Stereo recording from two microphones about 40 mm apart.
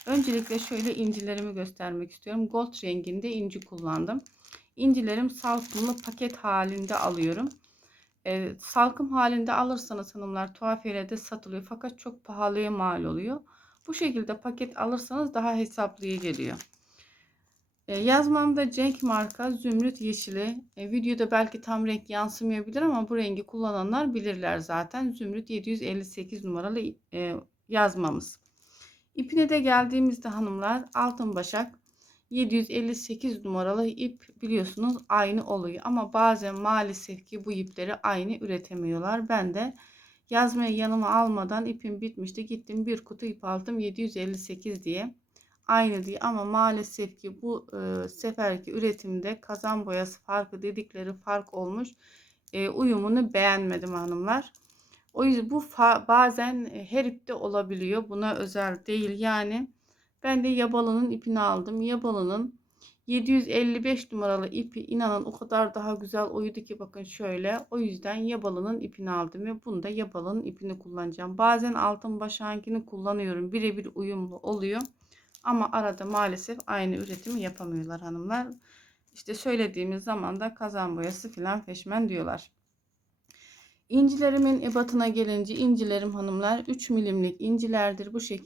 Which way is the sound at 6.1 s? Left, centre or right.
Right.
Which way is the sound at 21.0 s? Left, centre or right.
Centre.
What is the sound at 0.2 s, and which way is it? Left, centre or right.
Speech, right.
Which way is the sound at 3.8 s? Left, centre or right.
Right.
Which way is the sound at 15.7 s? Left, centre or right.
Centre.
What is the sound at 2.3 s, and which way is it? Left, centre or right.
Speech, right.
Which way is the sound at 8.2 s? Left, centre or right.
Right.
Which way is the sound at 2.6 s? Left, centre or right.
Right.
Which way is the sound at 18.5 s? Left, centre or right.
Right.